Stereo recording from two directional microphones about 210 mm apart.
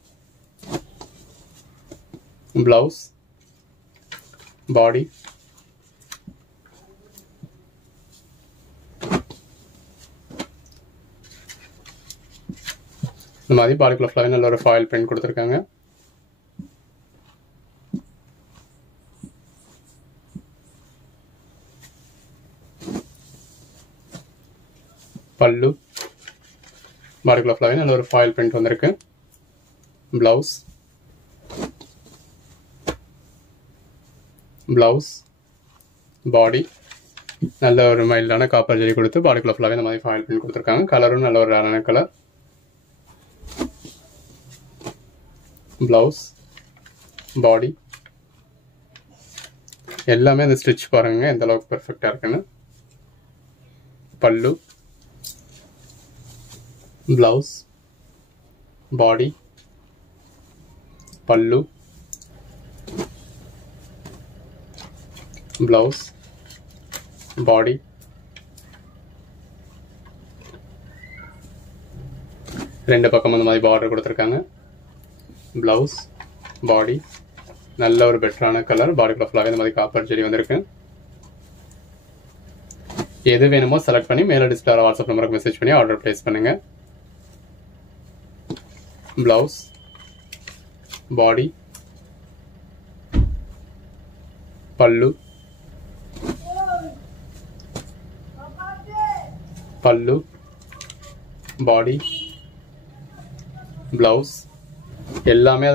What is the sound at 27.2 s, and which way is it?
Speech, 50° left (ahead or behind).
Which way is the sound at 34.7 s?
50° left (ahead or behind).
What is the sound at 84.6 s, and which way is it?
Speech, 45° left (ahead or behind).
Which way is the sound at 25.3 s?
50° left (ahead or behind).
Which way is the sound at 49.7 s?
50° left (ahead or behind).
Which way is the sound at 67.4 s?
45° left (ahead or behind).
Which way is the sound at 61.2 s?
50° left (ahead or behind).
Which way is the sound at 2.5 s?
50° left (ahead or behind).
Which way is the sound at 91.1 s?
40° left (ahead or behind).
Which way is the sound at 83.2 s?
50° left (ahead or behind).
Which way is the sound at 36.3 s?
50° left (ahead or behind).